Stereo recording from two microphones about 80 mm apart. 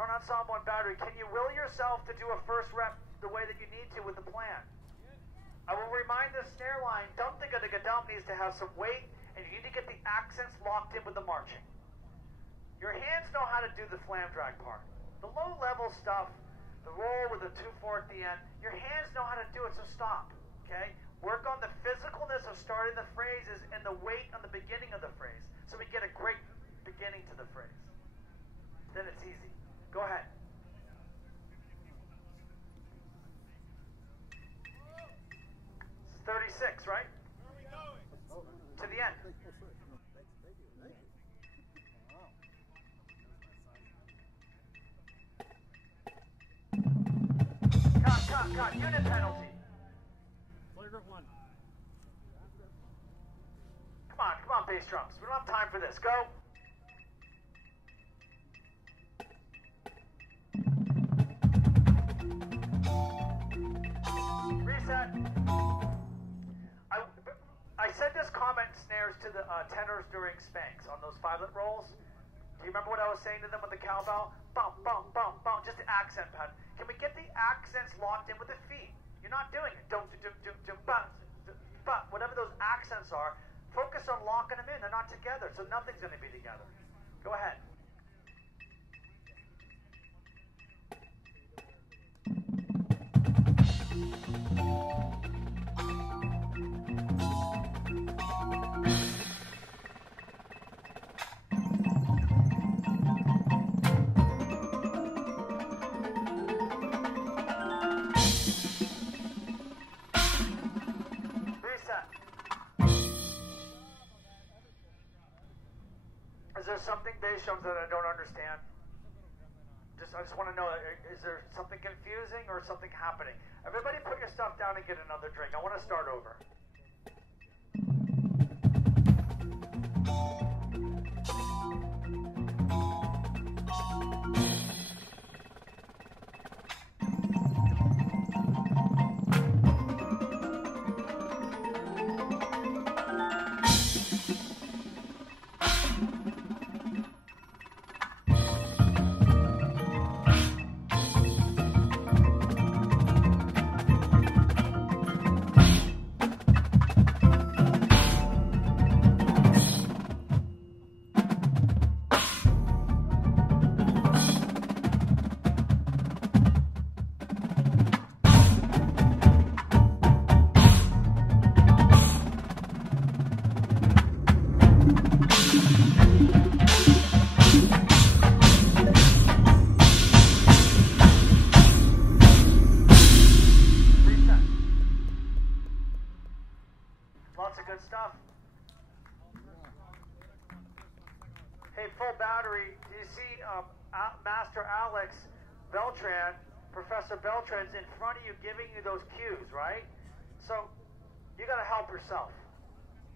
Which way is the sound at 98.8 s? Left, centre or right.
Centre.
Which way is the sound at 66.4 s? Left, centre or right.
Left.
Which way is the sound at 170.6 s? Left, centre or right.
Centre.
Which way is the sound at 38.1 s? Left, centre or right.
Left.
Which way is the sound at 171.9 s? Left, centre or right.
Left.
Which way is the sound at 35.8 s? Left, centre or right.
Left.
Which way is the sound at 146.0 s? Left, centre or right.
Centre.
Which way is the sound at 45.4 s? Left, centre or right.
Centre.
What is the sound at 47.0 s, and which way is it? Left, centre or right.
Music, centre.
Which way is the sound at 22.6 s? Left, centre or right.
Left.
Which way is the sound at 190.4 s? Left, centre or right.
Left.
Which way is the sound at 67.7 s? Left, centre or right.
Left.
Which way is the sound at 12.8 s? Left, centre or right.
Left.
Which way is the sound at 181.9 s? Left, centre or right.
Right.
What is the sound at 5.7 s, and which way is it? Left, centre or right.
Speech, left.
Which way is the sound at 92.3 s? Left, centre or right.
Centre.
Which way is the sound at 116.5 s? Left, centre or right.
Left.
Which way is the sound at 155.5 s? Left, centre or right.
Centre.